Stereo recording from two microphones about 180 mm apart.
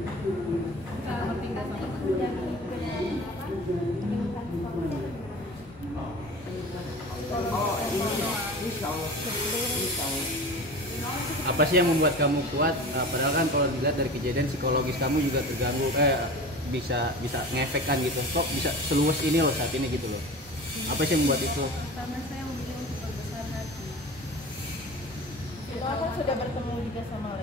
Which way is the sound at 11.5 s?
60° right (ahead or behind).